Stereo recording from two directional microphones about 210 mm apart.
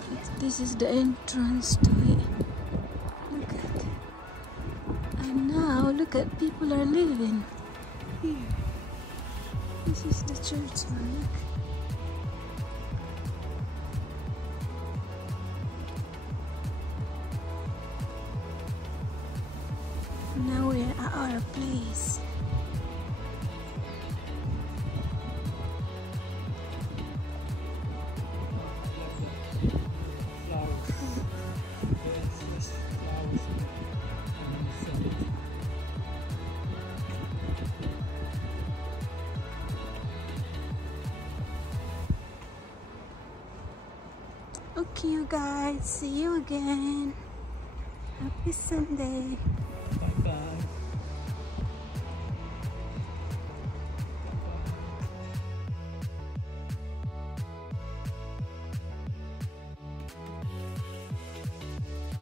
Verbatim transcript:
This is the entrance to it. Look at it. And now look at people are living here. This is the church one. Look. Now we're at our place. Okay, you guys, see you again. Happy Sunday. Bye bye.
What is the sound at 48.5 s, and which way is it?
Speech, 10° left (ahead or behind).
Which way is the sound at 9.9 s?
Centre (ahead or behind).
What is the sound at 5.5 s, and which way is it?
Speech, 20° left (ahead or behind).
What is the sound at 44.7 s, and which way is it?
Speech, 15° left (ahead or behind).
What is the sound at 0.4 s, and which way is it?
Speech, 20° left (ahead or behind).